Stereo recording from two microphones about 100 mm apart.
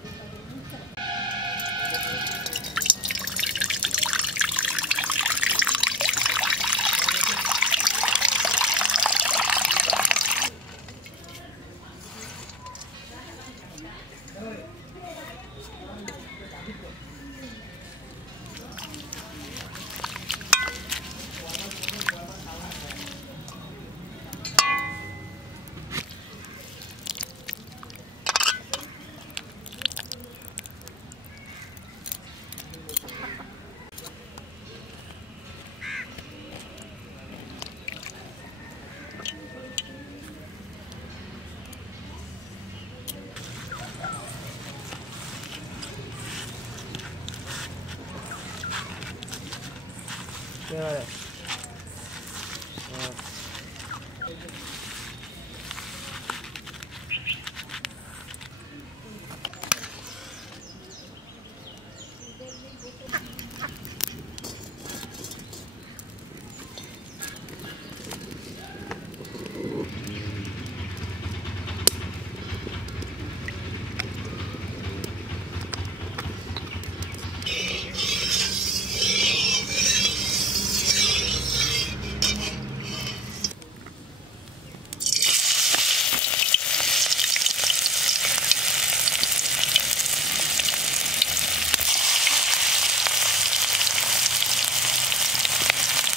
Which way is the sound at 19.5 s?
Centre (ahead or behind).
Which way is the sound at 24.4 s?
15° left (ahead or behind).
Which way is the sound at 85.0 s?
Centre (ahead or behind).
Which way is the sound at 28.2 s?
Centre (ahead or behind).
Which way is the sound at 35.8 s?
Centre (ahead or behind).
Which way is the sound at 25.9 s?
30° right (ahead or behind).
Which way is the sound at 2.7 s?
5° right (ahead or behind).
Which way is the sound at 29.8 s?
Centre (ahead or behind).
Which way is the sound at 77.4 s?
5° right (ahead or behind).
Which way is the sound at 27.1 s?
5° right (ahead or behind).